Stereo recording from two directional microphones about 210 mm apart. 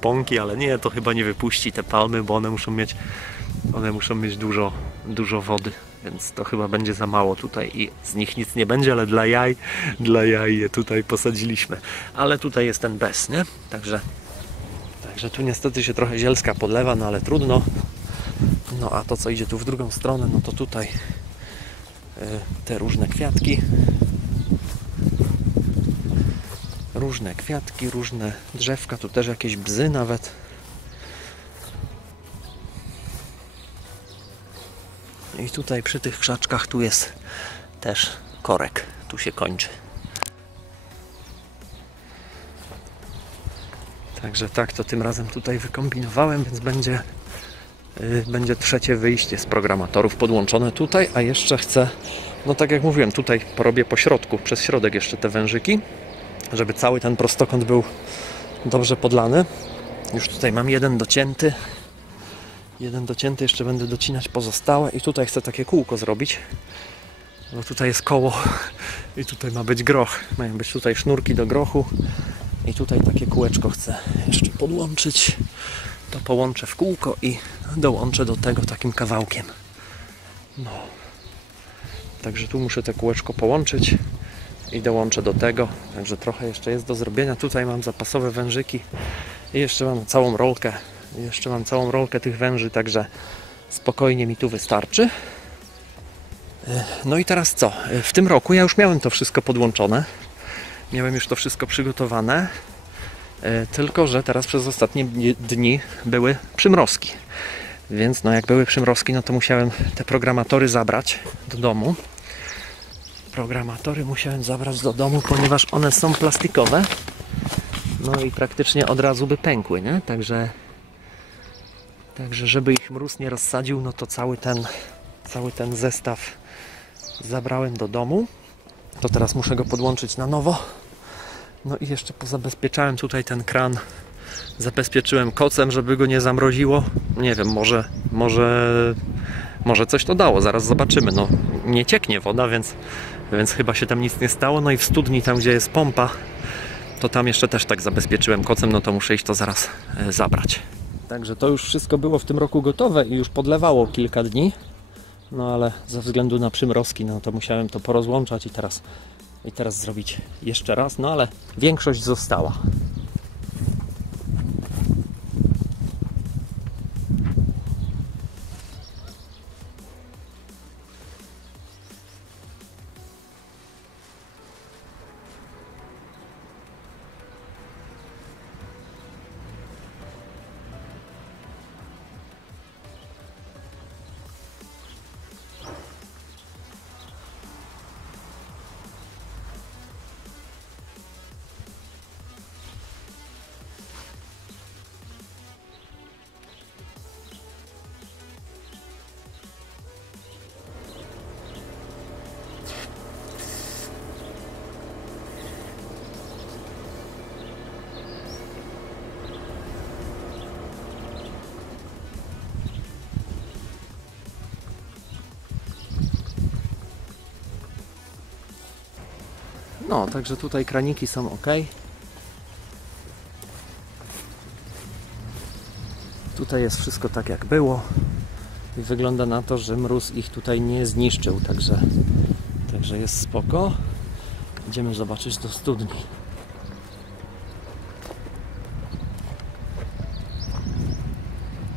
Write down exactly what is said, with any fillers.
pąki, ale nie, to chyba nie wypuści te palmy, bo one muszą mieć, one muszą mieć dużo, dużo wody, więc to chyba będzie za mało tutaj i z nich nic nie będzie, ale dla jaj, dla jaj je tutaj posadziliśmy. Ale tutaj jest ten bez, nie? Także, także tu niestety się trochę zielska podlewa, no ale trudno. No a to, co idzie tu w drugą stronę, no to tutaj yy, te różne kwiatki. Różne kwiatki, różne drzewka, tu też jakieś bzy nawet. I tutaj przy tych krzaczkach tu jest też korek, tu się kończy. Także tak to tym razem tutaj wykombinowałem, więc będzie, yy, będzie trzecie wyjście z programatorów podłączone tutaj, a jeszcze chcę, no tak jak mówiłem, tutaj porobię po środku, przez środek jeszcze te wężyki, żeby cały ten prostokąt był dobrze podlany. Już tutaj mam jeden docięty. Jeden docięty, jeszcze będę docinać pozostałe i tutaj chcę takie kółko zrobić, bo tutaj jest koło i tutaj ma być groch. Mają być tutaj sznurki do grochu i tutaj takie kółeczko chcę jeszcze podłączyć. To połączę w kółko i dołączę do tego takim kawałkiem. No. Także tu muszę te kółeczko połączyć i dołączę do tego, także trochę jeszcze jest do zrobienia. Tutaj mam zapasowe wężyki i jeszcze mam całą rolkę, jeszcze mam całą rolkę tych węży, także spokojnie mi tu wystarczy. No i teraz co? W tym roku ja już miałem to wszystko podłączone, miałem już to wszystko przygotowane, tylko że teraz przez ostatnie dni były przymrozki, więc no jak były przymrozki, no to musiałem te programatory zabrać do domu. Programatory musiałem zabrać do domu, ponieważ one są plastikowe. No i praktycznie od razu by pękły, nie? Także, także żeby ich mróz nie rozsadził, no to cały ten, cały ten zestaw zabrałem do domu. To teraz muszę go podłączyć na nowo. No i jeszcze pozabezpieczałem tutaj ten kran. Zabezpieczyłem kocem, żeby go nie zamroziło. Nie wiem, może, może, może coś to dało, zaraz zobaczymy. No, nie cieknie woda, więc, więc chyba się tam nic nie stało. No i w studni, tam gdzie jest pompa, to tam jeszcze też tak zabezpieczyłem kocem, no to muszę iść to zaraz e, zabrać. Także to już wszystko było w tym roku gotowe i już podlewało kilka dni. No ale ze względu na przymrozki, no to musiałem to porozłączać i teraz, i teraz zrobić jeszcze raz, no ale większość została. No, także tutaj kraniki są ok. Tutaj jest wszystko tak jak było i wygląda na to, że mróz ich tutaj nie zniszczył, także, także jest spoko. Idziemy zobaczyć do studni.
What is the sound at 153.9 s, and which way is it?
Speech, 25° left (ahead or behind).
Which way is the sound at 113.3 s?
Centre (ahead or behind).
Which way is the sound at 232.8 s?
30° left (ahead or behind).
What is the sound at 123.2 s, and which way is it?
Speech, centre (ahead or behind).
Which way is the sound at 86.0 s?
15° left (ahead or behind).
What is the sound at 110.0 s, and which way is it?
Speech, 10° left (ahead or behind).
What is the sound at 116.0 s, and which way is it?
Speech, 20° right (ahead or behind).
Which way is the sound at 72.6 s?
25° left (ahead or behind).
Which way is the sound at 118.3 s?
20° right (ahead or behind).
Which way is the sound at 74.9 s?
25° left (ahead or behind).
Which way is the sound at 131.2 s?
15° left (ahead or behind).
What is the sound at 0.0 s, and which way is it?
Speech, centre (ahead or behind).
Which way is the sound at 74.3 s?
35° left (ahead or behind).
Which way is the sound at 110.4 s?
Centre (ahead or behind).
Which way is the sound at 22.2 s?
10° left (ahead or behind).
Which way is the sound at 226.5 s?
15° left (ahead or behind).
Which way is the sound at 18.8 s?
5° left (ahead or behind).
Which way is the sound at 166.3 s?
Centre (ahead or behind).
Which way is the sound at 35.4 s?
15° left (ahead or behind).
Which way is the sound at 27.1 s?
5° left (ahead or behind).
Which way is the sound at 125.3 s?
Centre (ahead or behind).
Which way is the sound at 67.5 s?
10° left (ahead or behind).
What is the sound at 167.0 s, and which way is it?
Horse, centre (ahead or behind).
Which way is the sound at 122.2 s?
20° right (ahead or behind).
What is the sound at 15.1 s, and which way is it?
Speech, 5° left (ahead or behind).